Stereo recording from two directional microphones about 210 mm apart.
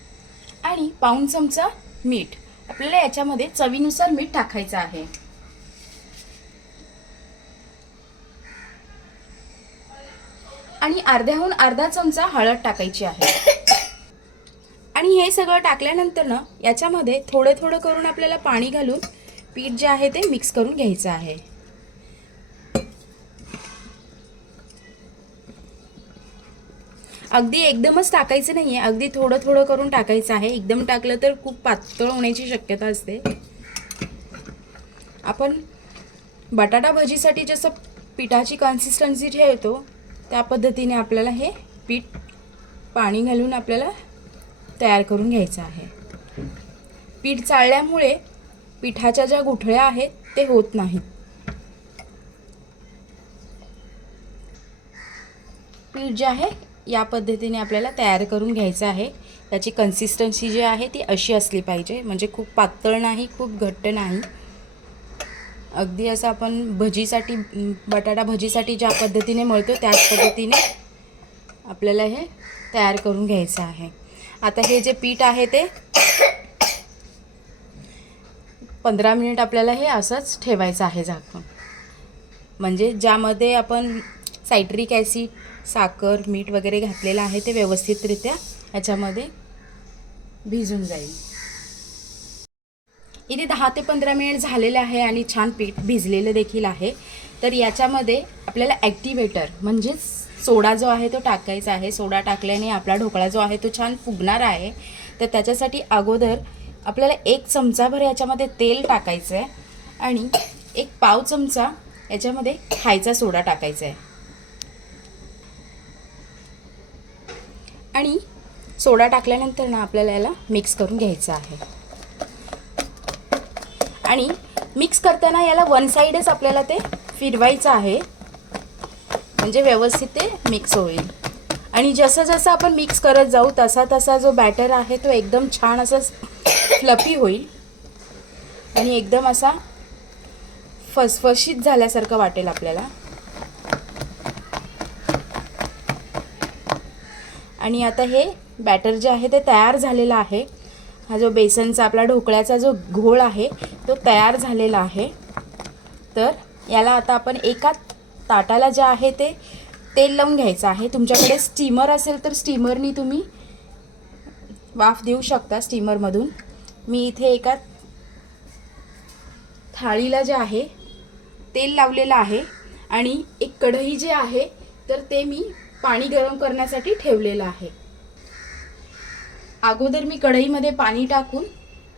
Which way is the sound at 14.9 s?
35° right (ahead or behind).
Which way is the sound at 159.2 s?
30° right (ahead or behind).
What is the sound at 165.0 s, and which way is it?
A woman's voice, 40° right (ahead or behind).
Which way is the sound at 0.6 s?
30° right (ahead or behind).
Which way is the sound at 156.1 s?
30° right (ahead or behind).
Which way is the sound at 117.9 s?
45° right (ahead or behind).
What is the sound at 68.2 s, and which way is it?
Speech, 45° right (ahead or behind).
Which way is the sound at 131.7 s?
35° right (ahead or behind).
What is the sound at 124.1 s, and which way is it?
A woman's voice, 30° right (ahead or behind).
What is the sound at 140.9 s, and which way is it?
A woman's voice, 35° right (ahead or behind).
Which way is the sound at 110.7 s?
35° right (ahead or behind).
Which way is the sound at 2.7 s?
35° right (ahead or behind).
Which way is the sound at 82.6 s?
30° right (ahead or behind).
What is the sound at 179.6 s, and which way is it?
A woman's voice, 30° left (ahead or behind).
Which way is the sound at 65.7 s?
40° right (ahead or behind).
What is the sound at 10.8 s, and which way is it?
A woman's voice, 20° right (ahead or behind).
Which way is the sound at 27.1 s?
50° right (ahead or behind).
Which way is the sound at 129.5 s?
40° right (ahead or behind).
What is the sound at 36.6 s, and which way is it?
A woman's voice, 50° right (ahead or behind).